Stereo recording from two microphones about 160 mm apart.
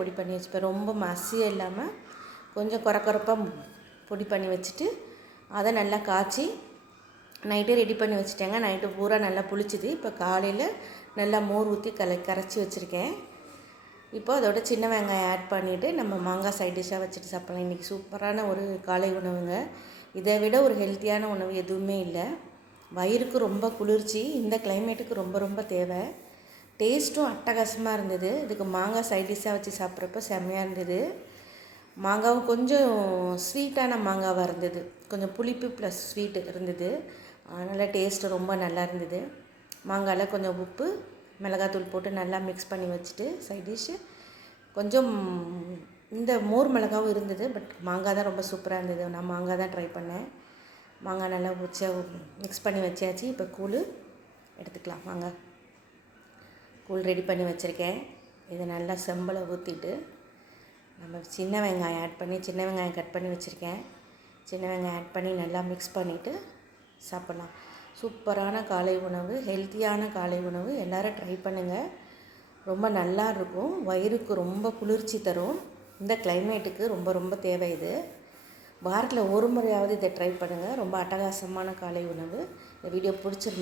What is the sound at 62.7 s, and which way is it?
A woman's voice, 20° right (ahead or behind).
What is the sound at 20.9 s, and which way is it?
A woman's voice, 20° right (ahead or behind).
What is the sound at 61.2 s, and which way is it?
A woman's voice, 20° right (ahead or behind).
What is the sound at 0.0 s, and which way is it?
A woman's voice, 20° right (ahead or behind).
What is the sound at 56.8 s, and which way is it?
Speech, 20° right (ahead or behind).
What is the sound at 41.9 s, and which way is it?
A woman's voice, 15° right (ahead or behind).